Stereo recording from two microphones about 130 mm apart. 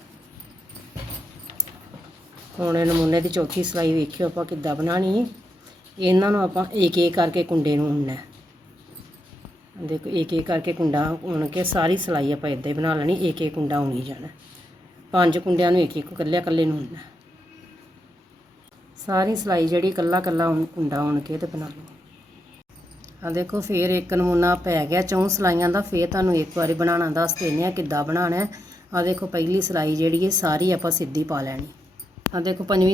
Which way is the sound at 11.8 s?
35° right (ahead or behind).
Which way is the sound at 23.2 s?
20° right (ahead or behind).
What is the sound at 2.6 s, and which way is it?
A woman's voice, 25° right (ahead or behind).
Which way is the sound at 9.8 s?
40° right (ahead or behind).